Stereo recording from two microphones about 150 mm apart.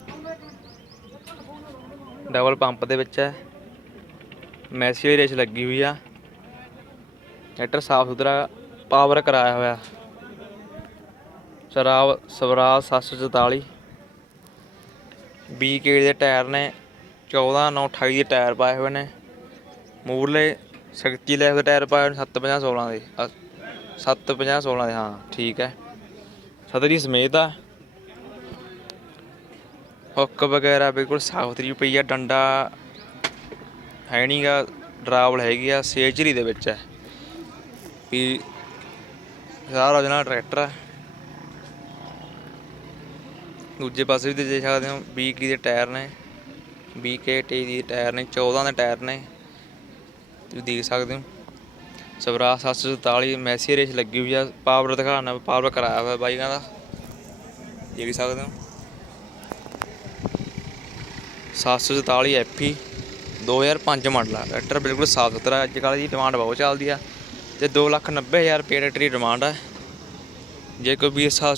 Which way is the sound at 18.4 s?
20° right (ahead or behind).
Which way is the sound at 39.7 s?
25° left (ahead or behind).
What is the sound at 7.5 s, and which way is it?
Speech, 25° left (ahead or behind).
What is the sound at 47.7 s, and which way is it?
Speech, 5° left (ahead or behind).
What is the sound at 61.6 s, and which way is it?
Speech, 15° left (ahead or behind).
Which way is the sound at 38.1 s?
15° left (ahead or behind).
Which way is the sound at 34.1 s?
20° left (ahead or behind).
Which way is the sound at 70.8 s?
10° left (ahead or behind).